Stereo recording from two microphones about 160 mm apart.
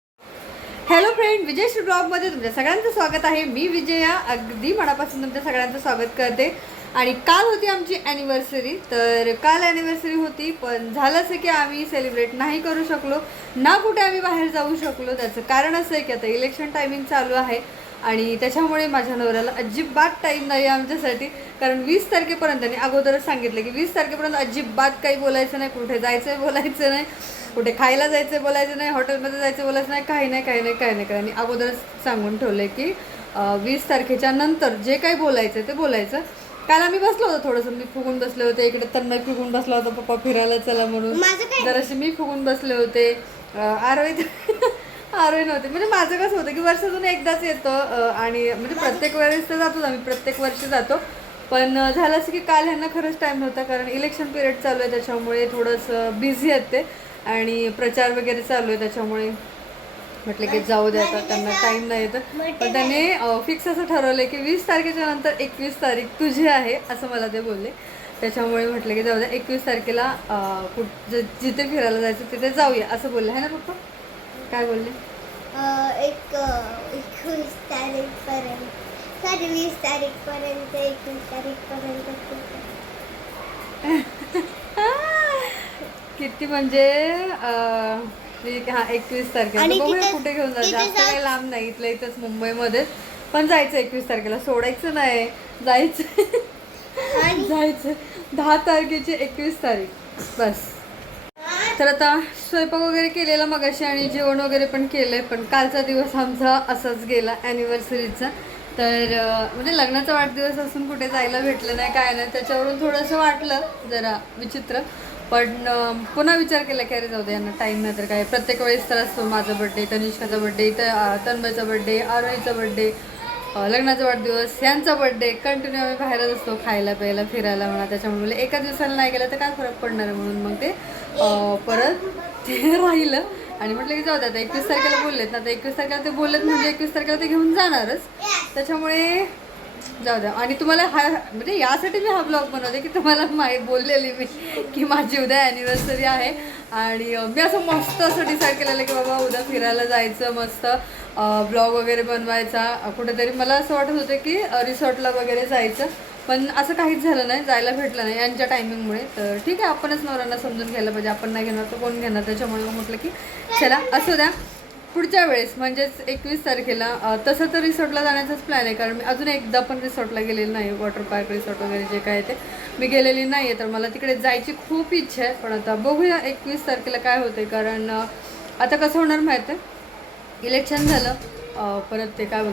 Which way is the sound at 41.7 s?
10° left (ahead or behind).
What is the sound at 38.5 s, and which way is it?
Speech, 25° left (ahead or behind).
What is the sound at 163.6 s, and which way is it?
A woman's voice, 10° left (ahead or behind).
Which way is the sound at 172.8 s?
5° left (ahead or behind).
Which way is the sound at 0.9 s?
Centre (ahead or behind).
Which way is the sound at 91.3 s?
5° right (ahead or behind).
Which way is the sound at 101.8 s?
5° left (ahead or behind).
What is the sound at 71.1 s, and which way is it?
Speech, centre (ahead or behind).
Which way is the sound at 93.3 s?
10° left (ahead or behind).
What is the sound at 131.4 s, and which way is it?
A woman's voice, 15° left (ahead or behind).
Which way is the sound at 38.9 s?
45° left (ahead or behind).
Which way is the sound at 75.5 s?
25° left (ahead or behind).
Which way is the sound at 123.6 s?
5° left (ahead or behind).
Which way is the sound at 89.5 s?
50° left (ahead or behind).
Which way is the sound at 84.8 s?
Centre (ahead or behind).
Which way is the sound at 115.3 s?
10° left (ahead or behind).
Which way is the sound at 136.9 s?
10° left (ahead or behind).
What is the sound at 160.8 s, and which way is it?
A woman's voice, 5° left (ahead or behind).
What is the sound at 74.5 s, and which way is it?
Speech, 10° right (ahead or behind).